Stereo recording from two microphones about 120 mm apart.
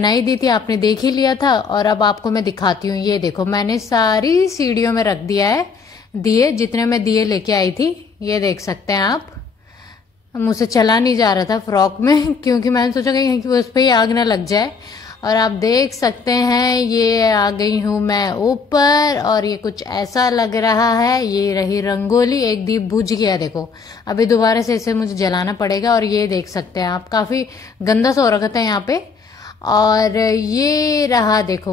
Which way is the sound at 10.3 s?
25° left (ahead or behind).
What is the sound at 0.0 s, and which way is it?
A woman's voice, 35° left (ahead or behind).